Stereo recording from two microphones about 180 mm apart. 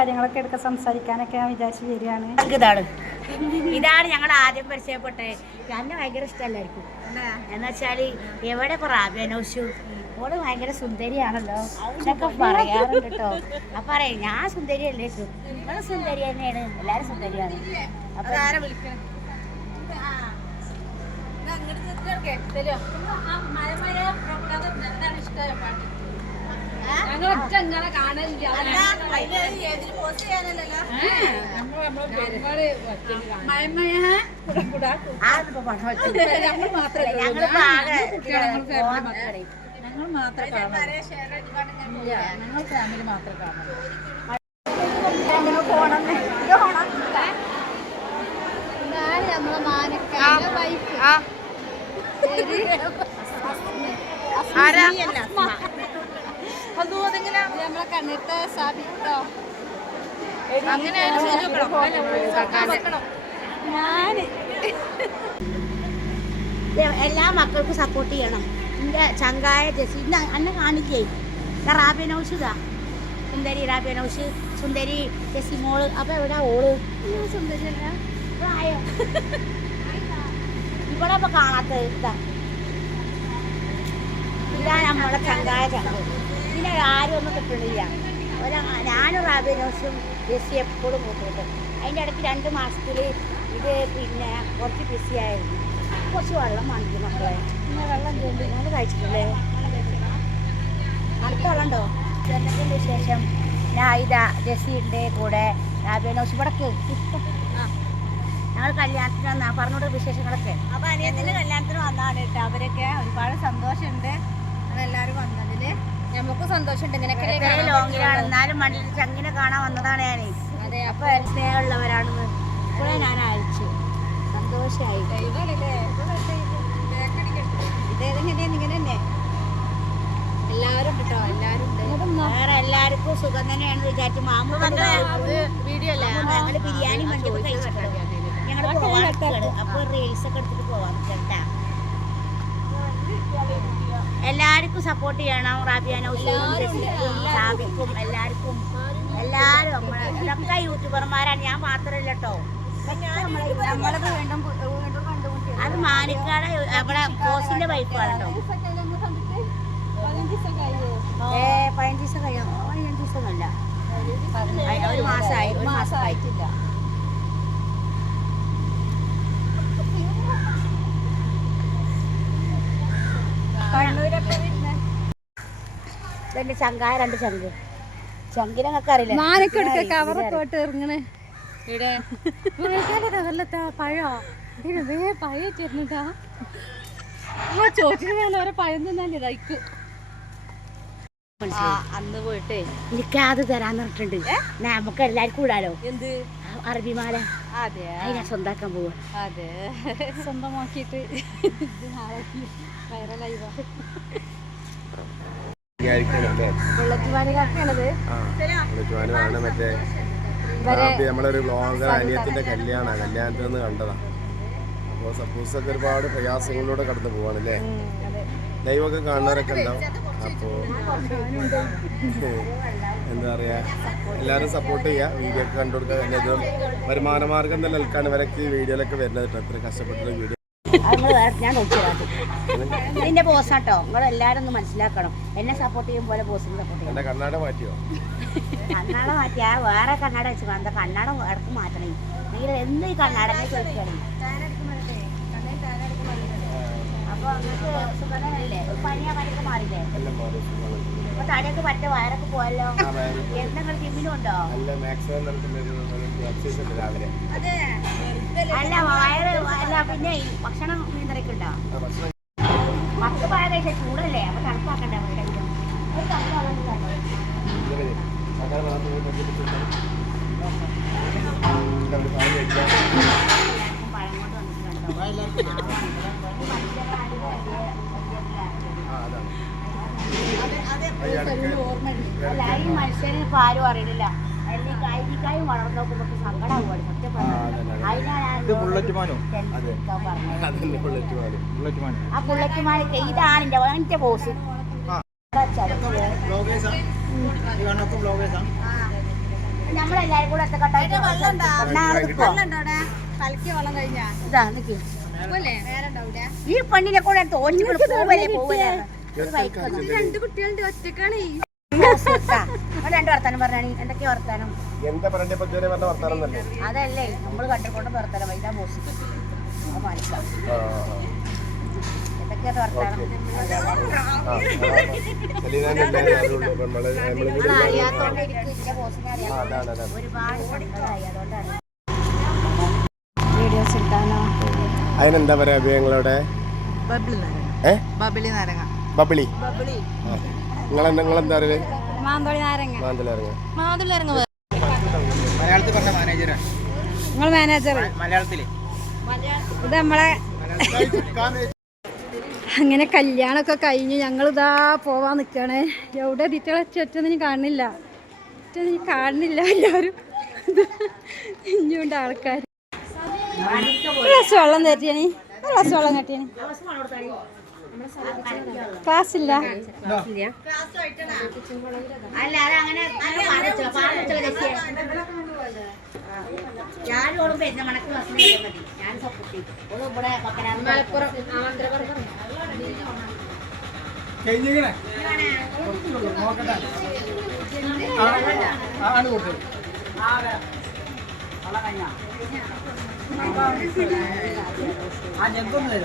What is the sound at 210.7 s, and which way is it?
A man's voice, 20° right (ahead or behind).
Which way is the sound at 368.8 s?
10° left (ahead or behind).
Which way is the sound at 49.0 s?
5° right (ahead or behind).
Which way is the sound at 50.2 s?
5° left (ahead or behind).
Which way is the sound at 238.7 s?
35° left (ahead or behind).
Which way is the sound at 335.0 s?
25° right (ahead or behind).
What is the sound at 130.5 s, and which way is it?
Speech, 45° left (ahead or behind).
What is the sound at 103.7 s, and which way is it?
Speech, 10° right (ahead or behind).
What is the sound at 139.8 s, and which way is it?
Vehicle, 40° left (ahead or behind).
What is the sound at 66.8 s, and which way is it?
A woman's voice, 25° left (ahead or behind).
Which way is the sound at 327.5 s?
20° right (ahead or behind).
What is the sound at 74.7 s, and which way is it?
A woman's voice, 5° left (ahead or behind).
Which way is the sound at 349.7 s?
Centre (ahead or behind).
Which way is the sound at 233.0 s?
55° left (ahead or behind).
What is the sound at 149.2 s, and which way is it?
Speech, 15° left (ahead or behind).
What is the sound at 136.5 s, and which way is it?
Speech, 45° left (ahead or behind).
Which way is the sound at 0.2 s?
10° left (ahead or behind).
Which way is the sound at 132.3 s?
30° left (ahead or behind).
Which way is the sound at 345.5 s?
50° left (ahead or behind).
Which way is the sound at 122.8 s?
25° left (ahead or behind).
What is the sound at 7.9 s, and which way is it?
A woman's voice, 10° right (ahead or behind).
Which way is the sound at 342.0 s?
5° right (ahead or behind).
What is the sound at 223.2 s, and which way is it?
A man's voice, 30° right (ahead or behind).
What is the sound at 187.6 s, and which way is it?
Speech, 45° right (ahead or behind).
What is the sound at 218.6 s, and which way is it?
A man's voice, 25° right (ahead or behind).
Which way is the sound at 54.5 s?
5° right (ahead or behind).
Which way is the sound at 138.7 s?
40° left (ahead or behind).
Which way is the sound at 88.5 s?
20° left (ahead or behind).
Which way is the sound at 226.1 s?
40° right (ahead or behind).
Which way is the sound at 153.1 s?
10° right (ahead or behind).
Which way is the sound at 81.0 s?
20° left (ahead or behind).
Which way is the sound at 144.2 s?
Centre (ahead or behind).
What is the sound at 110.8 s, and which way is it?
Speech, 10° left (ahead or behind).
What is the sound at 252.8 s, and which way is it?
Speech, 50° right (ahead or behind).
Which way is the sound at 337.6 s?
20° right (ahead or behind).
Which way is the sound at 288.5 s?
10° left (ahead or behind).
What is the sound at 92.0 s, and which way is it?
A woman's voice, 5° left (ahead or behind).